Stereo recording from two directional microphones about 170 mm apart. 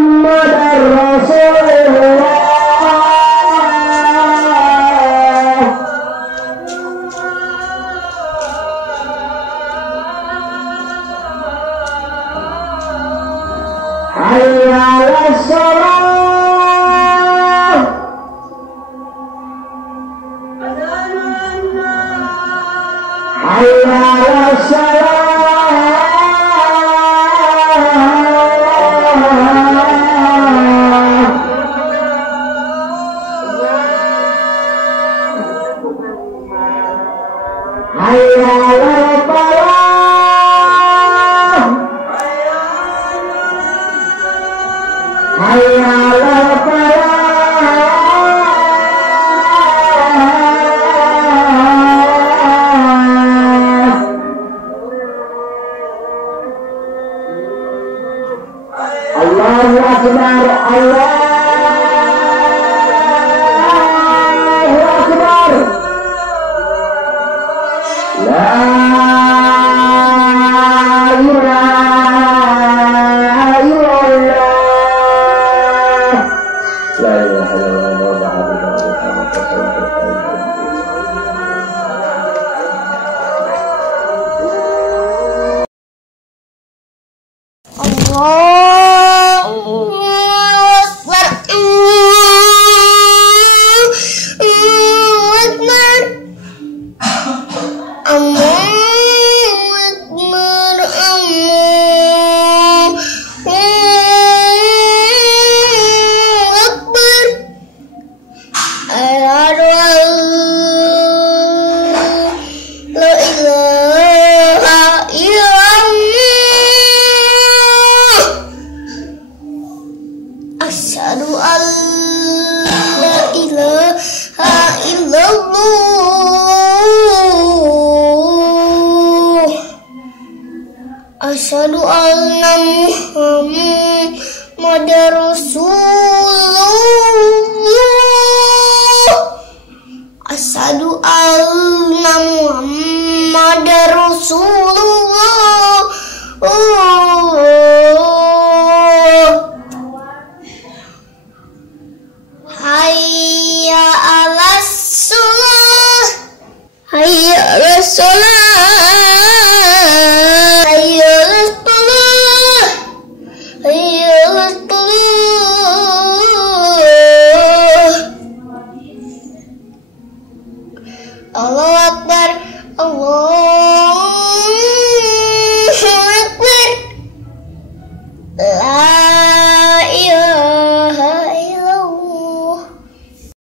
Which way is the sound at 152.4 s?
45° left (ahead or behind).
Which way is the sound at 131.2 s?
45° left (ahead or behind).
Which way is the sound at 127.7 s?
40° left (ahead or behind).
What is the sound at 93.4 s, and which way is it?
Baby cry, 55° left (ahead or behind).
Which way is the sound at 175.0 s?
50° left (ahead or behind).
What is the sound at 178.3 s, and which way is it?
Child singing, 45° left (ahead or behind).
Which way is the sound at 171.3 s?
45° left (ahead or behind).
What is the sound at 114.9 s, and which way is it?
Child singing, 50° left (ahead or behind).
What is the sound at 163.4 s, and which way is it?
Music, 55° left (ahead or behind).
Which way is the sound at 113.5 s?
50° left (ahead or behind).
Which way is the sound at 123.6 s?
40° left (ahead or behind).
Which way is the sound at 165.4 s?
55° left (ahead or behind).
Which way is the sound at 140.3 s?
40° left (ahead or behind).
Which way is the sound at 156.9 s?
50° left (ahead or behind).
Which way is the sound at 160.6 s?
55° left (ahead or behind).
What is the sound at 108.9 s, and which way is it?
Child singing, 50° left (ahead or behind).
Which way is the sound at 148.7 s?
40° left (ahead or behind).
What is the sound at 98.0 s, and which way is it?
Music, 45° left (ahead or behind).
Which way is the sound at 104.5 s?
50° left (ahead or behind).